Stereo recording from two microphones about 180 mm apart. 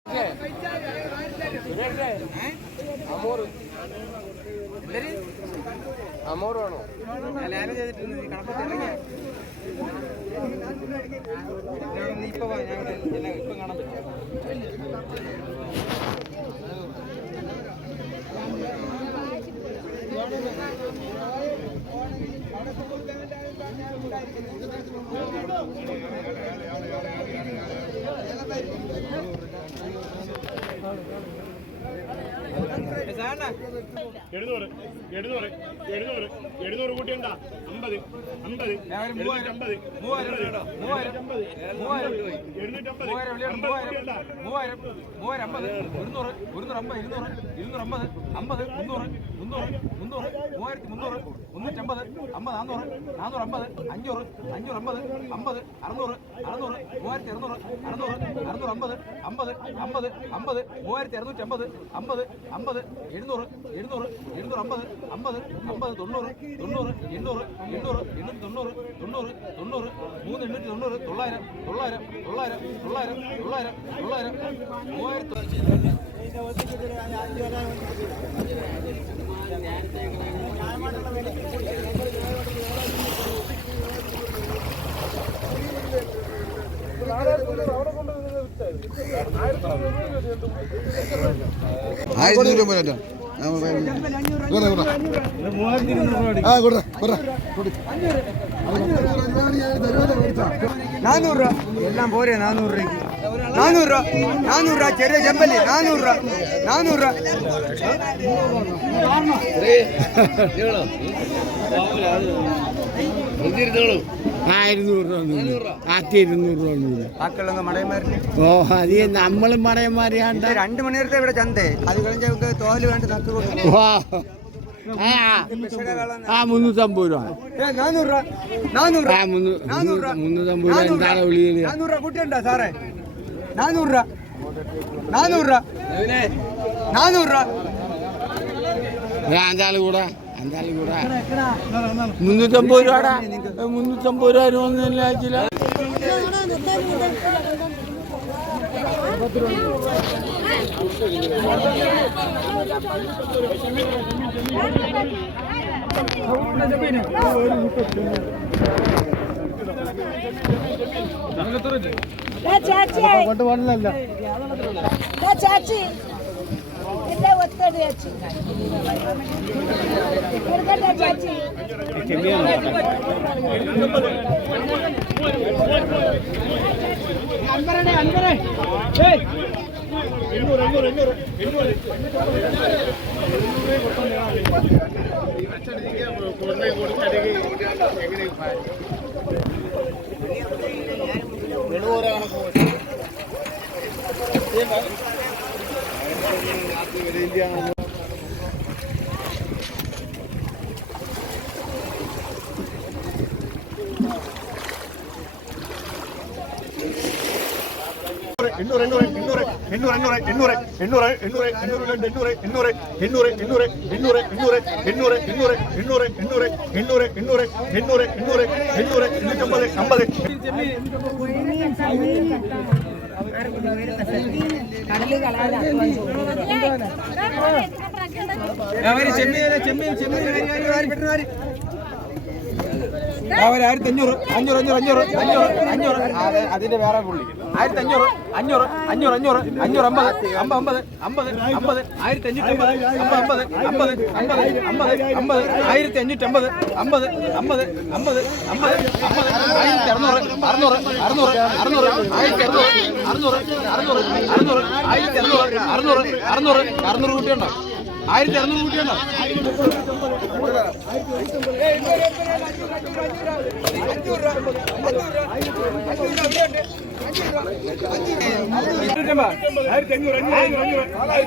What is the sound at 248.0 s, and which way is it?
Speech, 35° left (ahead or behind).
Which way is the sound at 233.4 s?
10° left (ahead or behind).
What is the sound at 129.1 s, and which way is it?
A man's voice, 60° right (ahead or behind).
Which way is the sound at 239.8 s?
15° right (ahead or behind).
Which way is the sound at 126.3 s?
45° right (ahead or behind).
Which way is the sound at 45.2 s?
10° left (ahead or behind).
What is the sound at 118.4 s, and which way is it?
A man's voice, 80° right.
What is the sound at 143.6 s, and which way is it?
Speech, 45° right (ahead or behind).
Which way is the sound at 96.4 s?
15° left (ahead or behind).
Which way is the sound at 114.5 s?
90° right.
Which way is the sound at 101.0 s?
20° left (ahead or behind).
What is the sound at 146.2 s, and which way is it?
Speech, 55° left (ahead or behind).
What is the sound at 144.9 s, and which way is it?
A man's voice, 15° right (ahead or behind).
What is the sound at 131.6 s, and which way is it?
Speech, 10° left (ahead or behind).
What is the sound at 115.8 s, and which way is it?
A man's voice, 90° right.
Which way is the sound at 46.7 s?
10° left (ahead or behind).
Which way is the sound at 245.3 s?
5° left (ahead or behind).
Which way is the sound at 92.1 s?
55° right (ahead or behind).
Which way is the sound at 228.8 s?
10° left (ahead or behind).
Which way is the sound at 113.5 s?
50° right (ahead or behind).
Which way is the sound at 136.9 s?
5° left (ahead or behind).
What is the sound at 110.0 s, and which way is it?
Speech, 70° right (ahead or behind).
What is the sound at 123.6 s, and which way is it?
Speech, 50° right (ahead or behind).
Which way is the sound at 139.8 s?
60° right (ahead or behind).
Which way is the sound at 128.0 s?
15° left (ahead or behind).